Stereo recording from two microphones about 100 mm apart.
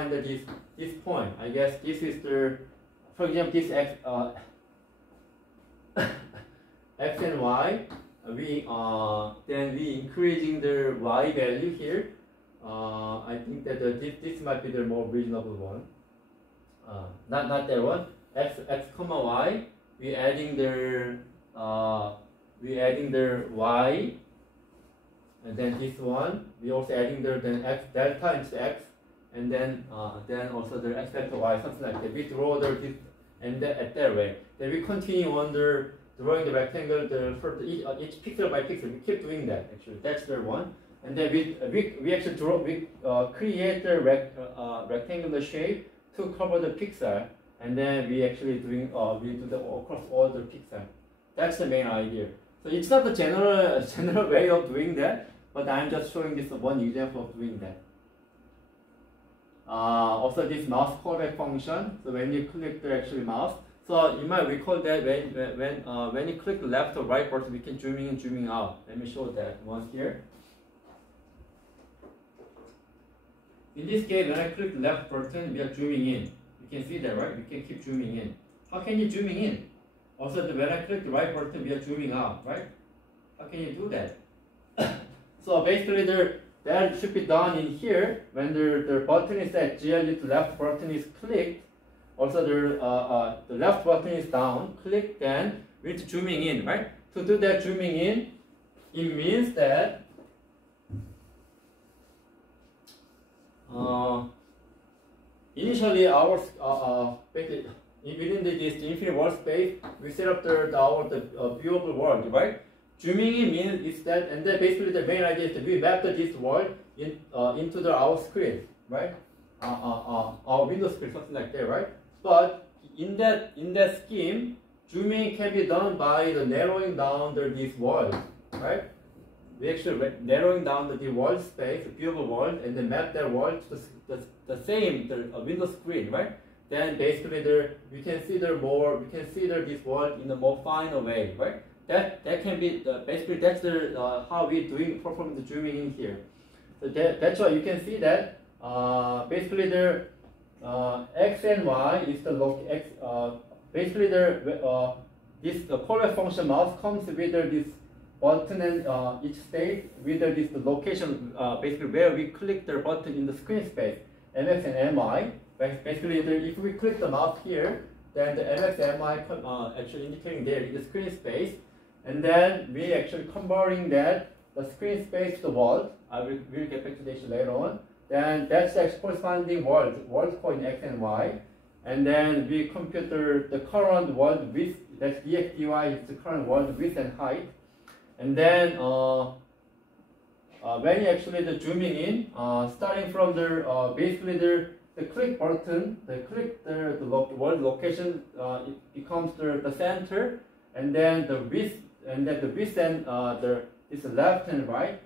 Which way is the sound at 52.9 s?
45° left (ahead or behind).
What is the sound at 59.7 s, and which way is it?
Speech, 10° left (ahead or behind).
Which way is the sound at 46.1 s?
Centre (ahead or behind).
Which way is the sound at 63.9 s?
20° left (ahead or behind).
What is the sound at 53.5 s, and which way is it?
Speech, 30° left (ahead or behind).